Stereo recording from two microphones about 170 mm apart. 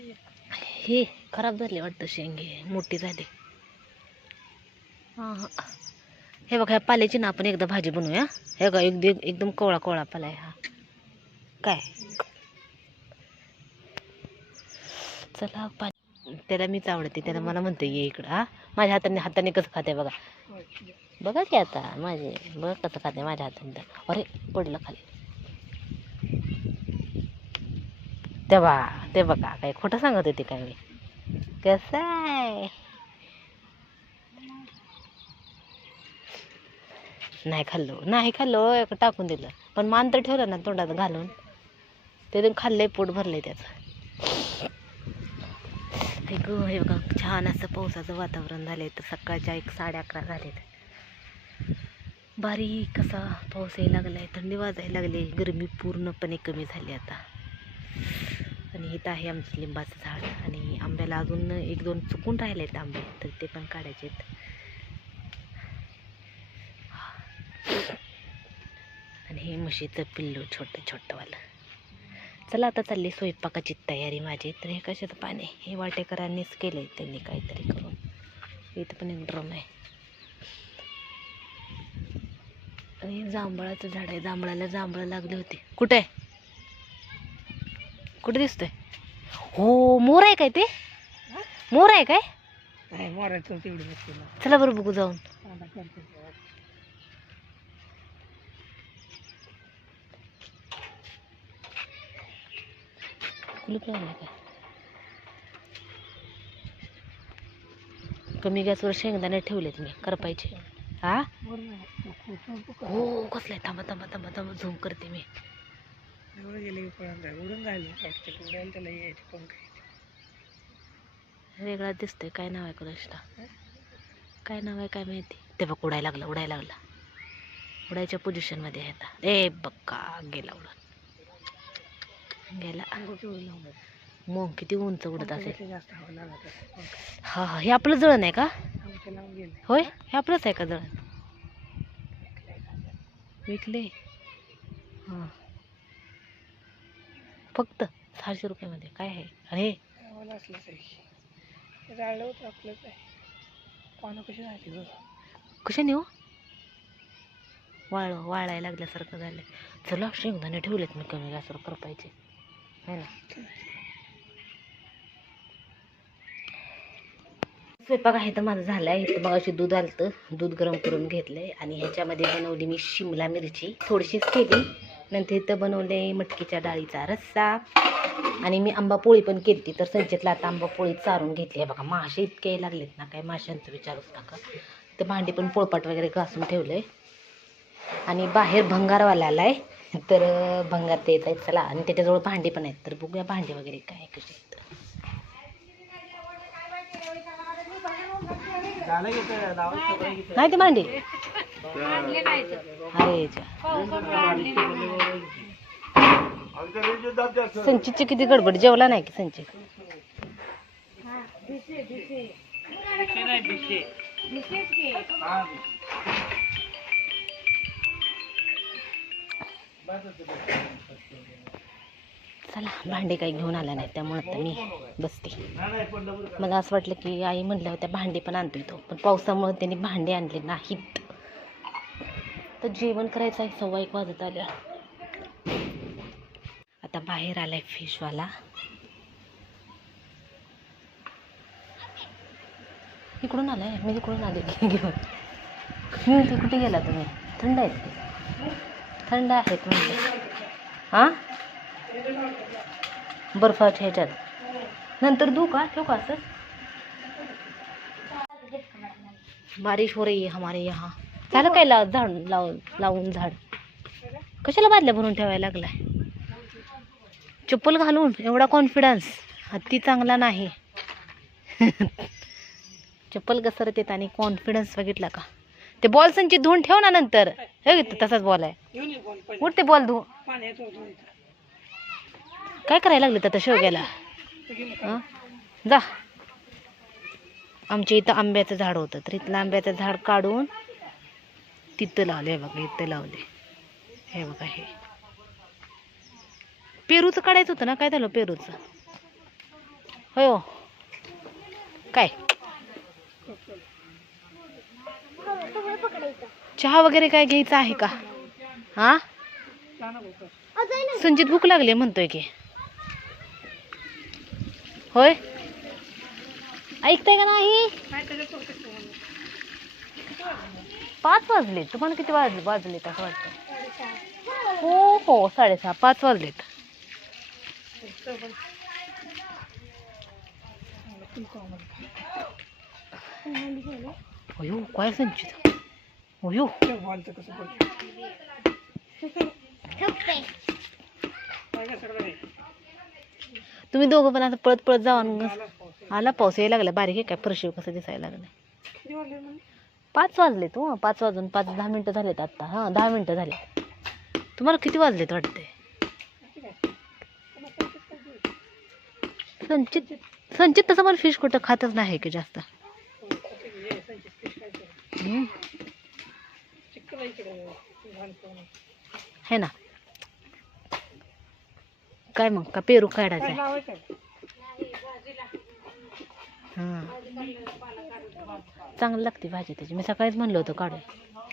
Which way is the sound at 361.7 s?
5° left (ahead or behind).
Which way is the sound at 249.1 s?
15° right (ahead or behind).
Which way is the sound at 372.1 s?
10° right (ahead or behind).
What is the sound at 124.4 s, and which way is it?
Speech, 5° left (ahead or behind).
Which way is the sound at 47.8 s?
15° left (ahead or behind).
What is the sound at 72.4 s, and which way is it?
Speech, 15° right (ahead or behind).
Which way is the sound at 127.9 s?
10° left (ahead or behind).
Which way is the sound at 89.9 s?
5° right (ahead or behind).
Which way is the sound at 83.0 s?
15° right (ahead or behind).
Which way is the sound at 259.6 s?
10° left (ahead or behind).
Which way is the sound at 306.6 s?
5° left (ahead or behind).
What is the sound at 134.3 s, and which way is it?
Speech, 5° left (ahead or behind).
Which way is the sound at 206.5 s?
5° right (ahead or behind).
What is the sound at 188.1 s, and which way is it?
Speech, 10° right (ahead or behind).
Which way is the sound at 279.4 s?
10° left (ahead or behind).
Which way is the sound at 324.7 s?
Centre (ahead or behind).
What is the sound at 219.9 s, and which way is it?
Speech, 60° left (ahead or behind).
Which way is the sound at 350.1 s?
10° right (ahead or behind).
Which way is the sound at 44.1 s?
5° left (ahead or behind).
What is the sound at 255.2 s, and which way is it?
Speech, 5° right (ahead or behind).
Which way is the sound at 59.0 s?
5° left (ahead or behind).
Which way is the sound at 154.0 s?
30° right (ahead or behind).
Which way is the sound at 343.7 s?
10° right (ahead or behind).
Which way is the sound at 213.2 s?
15° right (ahead or behind).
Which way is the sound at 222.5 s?
5° right (ahead or behind).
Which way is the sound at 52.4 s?
5° right (ahead or behind).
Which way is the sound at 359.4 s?
15° right (ahead or behind).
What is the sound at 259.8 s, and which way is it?
Speech, 5° right (ahead or behind).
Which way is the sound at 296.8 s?
5° left (ahead or behind).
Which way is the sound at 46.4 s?
10° right (ahead or behind).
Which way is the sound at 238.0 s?
10° right (ahead or behind).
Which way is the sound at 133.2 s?
30° left (ahead or behind).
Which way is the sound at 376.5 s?
5° left (ahead or behind).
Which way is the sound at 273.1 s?
20° right (ahead or behind).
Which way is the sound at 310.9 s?
10° right (ahead or behind).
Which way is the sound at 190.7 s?
15° right (ahead or behind).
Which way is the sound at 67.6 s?
5° right (ahead or behind).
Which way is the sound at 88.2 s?
5° left (ahead or behind).